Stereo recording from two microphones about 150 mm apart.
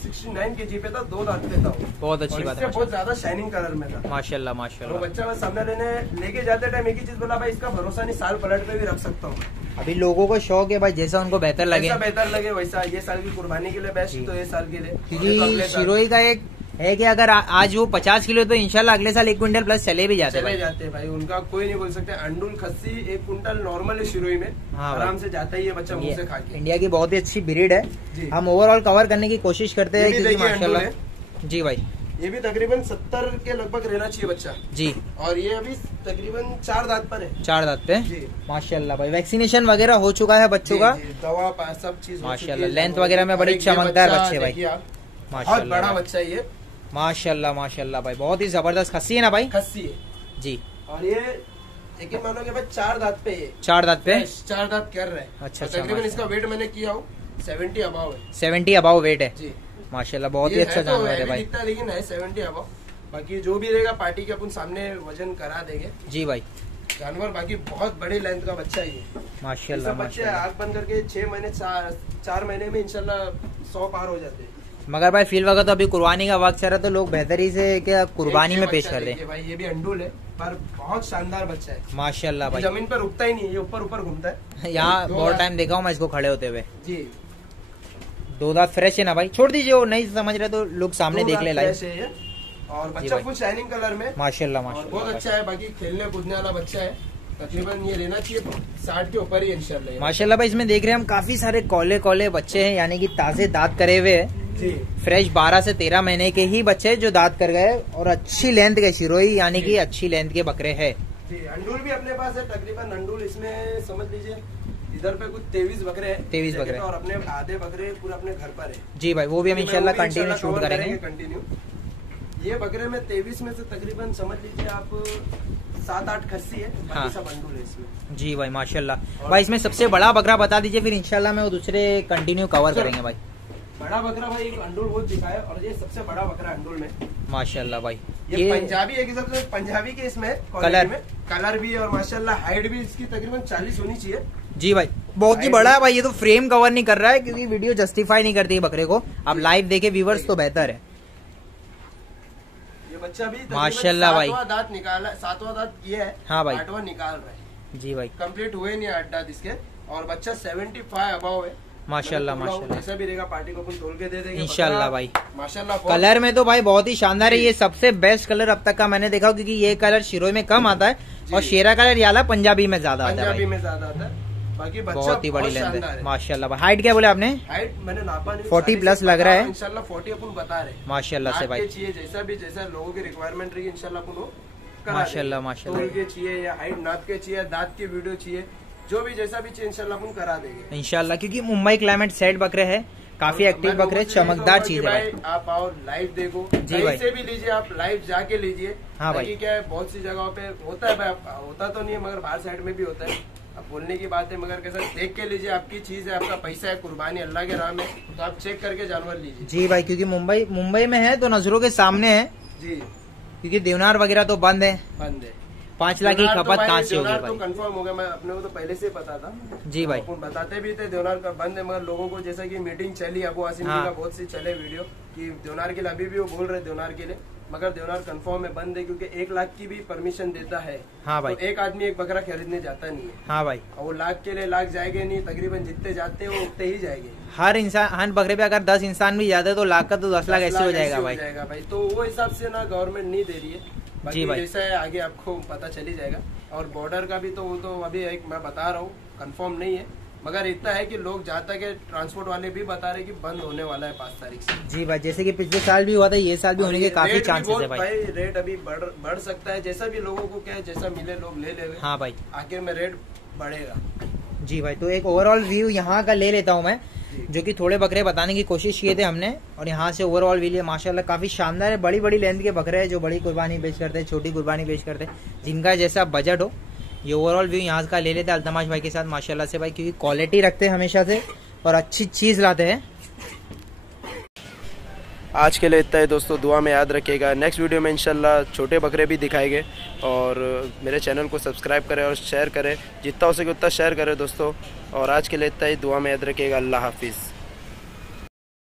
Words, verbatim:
उनहत्तर केजी पे था, दो दांत पे था। बहुत अच्छी बात है। बहुत ज्यादा शाइनिंग कलर में था। माशाल्लाह माशाल्लाह। तो बच्चा बस सामने लेने लेके जाते टाइम एक ही चीज बोला, भाई इसका भरोसा नहीं, साल पलट पे भी रख सकता हूँ। अभी लोगों को शौक है भाई, जैसा उनको बेहतर लगे, जैसा बेहतर लगे वैसा। ये साल की कुर्बानी के लिए बेस्ट, तो ये साल के लिए क्योंकि शिरोही का एक है कि अगर आज वो पचास किलो तो इंशाल्लाह अगले साल एक क्विंटल प्लस चले भी जाते चले जाते हैं भाई। उनका कोई नहीं बोल सकते। अंडुल खस्सी एक क्विंटल नॉर्मल है शिरोही में, हाँ आराम से जाता ही है बच्चा मुंह से खा के। इंडिया की बहुत ही अच्छी ब्रीड है। हम ओवरऑल कवर करने की कोशिश करते हैं क्योंकि माशाल्लाह। जी भाई, ये भी तकरीबन सत्तर के लगभग रहना चाहिए बच्चा जी। और ये अभी तकरीबन चार दांत पर है। चार दांत पे जी माशाल्लाह भाई। वैक्सीनेशन वगैरह हो चुका है बच्चों का, दवा सब चीज माशाल्लाह। लेंथ वगैरह में बड़ी चमकदार बच्चे भाई माशाल्लाह। बड़ा बच्चा ये माशाल्लाह माशाल्लाह भाई। बहुत ही जबरदस्त खस्सी है ना भाई? खस्सी है जी। और ये लेकिन मानो कि भाई चार दांत पे है। चार दांत पे चार दांत कर रहे हैं। अच्छा, तकरीबन इसका वेट मैंने किया हूँ सेवेंटी अबाव है। सेवेंटी अबाव वेट है जी माशाल्लाह। बहुत ही अच्छा जानवर है भाई। इतना लेकिन है सेवेंटी अबाव। बाकी जो भी रहेगा पार्टी के अपन सामने वजन करा देंगे जी भाई। जानवर बाकी बहुत बड़े लेंथ का बच्चा है माशाल्लाह। बच्चे आग बंद करके छह महीने चार चार महीने में इंशाल्लाह सौ पार हो जाते हैं। मगर भाई फील वगैरह तो अभी कुर्बानी का वक्त चल रहा है, तो लोग बेहतरी से क्या कुर्बानी में पेश कर रहे हैं भाई। ये भी अंडुल है पर बहुत शानदार बच्चा है माशाल्लाह भाई। जमीन पर रुकता ही नहीं है, ये ऊपर ऊपर घूमता है। यहाँ बहुत टाइम देखा हूँ मैं इसको खड़े होते हुए जी। दो दांत फ्रेश है ना भाई? छोड़ दीजिए, वो नहीं समझ रहे तो लोग सामने देख ले लाइए। और बच्चा फुल शाइनिंग कलर में माशाल्लाह माशाल्लाह। बहुत अच्छा है। बाकी खेलने कूदने वाला बच्चा है, तकरीबन ये लेना चाहिए साठ के ऊपर ही इंशाल्लाह माशाल्लाह भाई। इसमें देख रहे हैं हम काफी सारे कौले कौले बच्चे हैं, यानी कि ताजे दांत करे हुए हैं जी। फ्रेश बारह से तेरह महीने के ही बच्चे जो दांत कर गए और अच्छी लेंथ के शिरोही, यानी कि अच्छी लेंथ के बकरे है जी। अंडुल भी अपने पास है तकरीबन। अंडुल इसमें समझ लीजिए इधर पे कुछ तेईस बकरे हैं। तेईस बकरे और अपने आधे बकरे पूरे अपने घर पर है जी भाई। वो भी हम इंशाल्लाह कंटिन्यू शूट करेंगे कंटिन्यू। ये बकरे में तेईस में से तकरीबन समझ लीजिए आप सात आठ खस्सी है, हाँ। सब अंडुल है इसमें जी भाई माशाल्लाह भाई। इसमें सबसे बड़ा बकरा बता दीजिए, फिर इंशाल्लाह मैं वो दूसरे कंटिन्यू कवर करेंगे भाई। बड़ा बकरा भाई एक अंडुल वो दिखाया, और ये सबसे बड़ा बकरा अंडुल में माशाल्लाह भाई। ये, ये पंजाबी एक हिसाब से पंजाबी के इसमें कलर में कलर भी है और माशाल्लाह हाइट भी इसकी तकरीबन चालीस होनी चाहिए जी भाई। बहुत ही बड़ा है भाई। ये तो फ्रेम कवर नहीं कर रहा है क्योंकि वीडियो जस्टिफाई नहीं करती है बकरे को। आप लाइव देखे व्यूवर्स तो बेहतर है। ये बच्चा भी माशाल्लाह भाई दांत निकाला, सातवां दांत किया है, हाँ भाई आठवां निकाल रहा है जी भाई। कंप्लीट हुए नहीं आठ दांत इसके। और बच्चा सेवेंटी फाइव अबाव है माशाल्लाह माशाल्लाह। ऐसा भी रहेगा पार्टी को अपन तोल के दे देंगे इंशाल्लाह भाई माशाल्लाह। कलर में तो भाई बहुत ही शानदार है। ये सबसे बेस्ट कलर अब तक का मैंने देखा, क्योंकि ये कलर शिरोही में कम आता है और शेरा कलर याला पंजाबी में ज्यादा आता है। पंजाबी में ज्यादा आता है। बाकी बहुत ही बड़ी लेंथ है माशाल्लाह भाई। हाइट क्या बोले आपने? हाइट मैंने नापा नहीं, फोर्टी प्लस लग रहा है इंशाल्लाह। फोर्टी अपन बता रहे माशाल्लाह से भाई। चाहिए जैसा भी जैसा लोगों की रिक्वायरमेंट रही इंशाल्लाह अपन माशाल्लाह माशाल्लाह के चाहिए या हाइट नाप के चाहिए, दांत की वीडियो चाहिए, जो भी जैसा भी चाहिए इंशाल्लाह अपन करा देंगे इंशाल्लाह। क्योंकि मुंबई क्लाइमेट सेट बकरे है, काफी एक्टिव बकरे, चमकदार चीज है भाई। आप आओ लाइव देखो जी भाई। से भी लीजिए आप लाइव जाके लीजिए, हाँ भाई। क्या है बहुत सी जगहों पे होता है भाई, होता तो नहीं है मगर बाहर साइड में भी होता है। अब बोलने की बात है मगर कैसा देख के लीजिए, आपकी चीज है, आपका पैसा है, कुर्बानी अल्लाह के राह में, तो आप चेक करके जानवर लीजिए जी भाई। क्योंकि मुंबई मुंबई में है तो नजरों के सामने है जी। क्योंकि देवनार वगैरह तो बंद है बंद है। पाँच लाख की खपत कहाँ से होगी तो कंफर्म हो गया। मैं अपने को तो पहले से पता था जी भाई। तो बताते भी थे देवनार का बंद है, मगर लोगों को जैसा कि मीटिंग चली अबू आसिम हाँ। का बहुत सी चले वीडियो कि देवनार के लिए अभी भी वो बोल रहे देवनार के लिए, मगर देवनार कंफर्म है बंद है। क्योंकि एक लाख की भी परमिशन देता है हाँ भाई। तो एक आदमी एक बकरा खरीदने जाता नहीं है हाँ भाई। और वो लाख के लिए लाख जाएंगे नहीं, तकरीबन जितने जाते हैं वो उतने ही जाएंगे। हर इंसान हर बकरे पे अगर दस इंसान भी जाते हैं तो लाख का तो दस लाख ऐसे हो जाएगा भाई जाएगा भाई। तो वो हिसाब से ना गवर्नमेंट नहीं दे रही है जी भाई। जैसा है आगे आपको पता चली जाएगा। और बॉर्डर का भी तो वो तो अभी एक मैं बता रहा हूँ कंफर्म नहीं है, मगर इतना है कि लोग जहाँ तक ट्रांसपोर्ट वाले भी बता रहे कि बंद होने वाला है पाँच तारीख से जी भाई। जैसे कि पिछले साल भी हुआ था, ये साल भी होने के काफी चांसेस है भाई। भाई रेट अभी बढ़ बढ़ सकता है, जैसा भी लोगों को क्या है जैसा मिले लोग ले ले हाँ भाई। आखिर में रेट बढ़ेगा जी भाई। तो एक ओवरऑल व्यू यहाँ का ले लेता हूँ मैं, जो कि थोड़े बकरे बताने की कोशिश किए थे हमने, और यहाँ से ओवरऑल व्यू लिया माशाल्लाह काफी शानदार है। बड़ी बड़ी लेंथ के बकरे हैं जो बड़ी कुर्बानी पेश करते हैं, छोटी कुर्बानी पेश करते हैं, जिनका जैसा बजट हो। ये ओवरऑल व्यू यहाँ का ले लेते हैं अल्तमाश भाई के साथ माशाल्लाह से भाई, क्योंकि क्वालिटी रखते हैं हमेशा से और अच्छी चीज लाते हैं। आज के लिए इतना है दोस्तों, दुआ में याद रखिएगा। नेक्स्ट वीडियो में इंशाल्लाह छोटे बकरे भी दिखाएंगे, और मेरे चैनल को सब्सक्राइब करें और शेयर करें, जितना हो सके उतना शेयर करें दोस्तों। और आज के लिए इतना ही, दुआ में याद रखिएगा। अल्लाह हाफिज़।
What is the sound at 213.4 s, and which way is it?
Speech, 30° left (ahead or behind).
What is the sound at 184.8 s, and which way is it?
A man's voice, centre (ahead or behind).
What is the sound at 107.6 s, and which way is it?
Speech, 30° left (ahead or behind).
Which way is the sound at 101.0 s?
20° left (ahead or behind).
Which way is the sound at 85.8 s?
20° left (ahead or behind).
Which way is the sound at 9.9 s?
20° left (ahead or behind).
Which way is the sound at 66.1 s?
Centre (ahead or behind).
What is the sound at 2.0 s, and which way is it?
Speech, 5° right (ahead or behind).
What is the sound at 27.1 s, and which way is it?
A man's voice, 10° left (ahead or behind).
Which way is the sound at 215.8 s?
10° left (ahead or behind).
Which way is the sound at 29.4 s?
45° left (ahead or behind).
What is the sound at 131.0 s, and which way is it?
Speech, 25° left (ahead or behind).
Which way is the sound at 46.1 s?
10° right (ahead or behind).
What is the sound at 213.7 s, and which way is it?
Speech, 15° left (ahead or behind).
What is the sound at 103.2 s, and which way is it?
Speech, 20° left (ahead or behind).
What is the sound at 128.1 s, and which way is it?
A man's voice, 5° left (ahead or behind).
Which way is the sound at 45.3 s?
5° left (ahead or behind).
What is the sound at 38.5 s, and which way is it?
Speech, 35° left (ahead or behind).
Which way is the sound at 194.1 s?
40° left (ahead or behind).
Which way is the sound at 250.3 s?
5° left (ahead or behind).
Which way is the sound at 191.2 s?
10° left (ahead or behind).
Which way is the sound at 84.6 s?
Centre (ahead or behind).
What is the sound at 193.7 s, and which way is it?
Speech, 25° left (ahead or behind).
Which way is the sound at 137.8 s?
10° left (ahead or behind).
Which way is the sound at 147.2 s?
25° left (ahead or behind).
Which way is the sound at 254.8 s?
20° left (ahead or behind).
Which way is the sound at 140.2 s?
Centre (ahead or behind).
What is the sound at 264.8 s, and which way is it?
Speech, 20° left (ahead or behind).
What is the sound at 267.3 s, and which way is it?
Speech, 15° left (ahead or behind).